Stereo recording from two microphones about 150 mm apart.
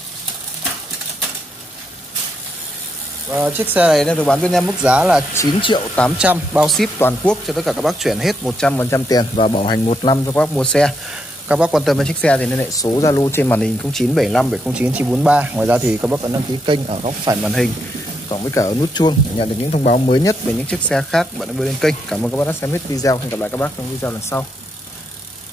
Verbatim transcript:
Và chiếc xe này em được bán bên em mức giá là chín triệu tám trăm, bao ship toàn quốc cho tất cả các bác chuyển hết một trăm phần trăm tiền và bảo hành một năm cho các bác mua xe. Các bác quan tâm đến chiếc xe thì liên hệ số Zalo trên màn hình không chín bảy năm bảy không chín chín bốn ba. Ngoài ra thì các bác ấn đăng ký kênh ở góc phải màn hình cộng với cả ở nút chuông để nhận được những thông báo mới nhất về những chiếc xe khác bạn đã đưa lên kênh. Cảm ơn các bác đã xem hết video. Hẹn gặp lại các bác trong video lần sau.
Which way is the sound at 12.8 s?
25° left (ahead or behind).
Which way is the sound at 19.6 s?
50° left (ahead or behind).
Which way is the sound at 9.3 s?
45° left (ahead or behind).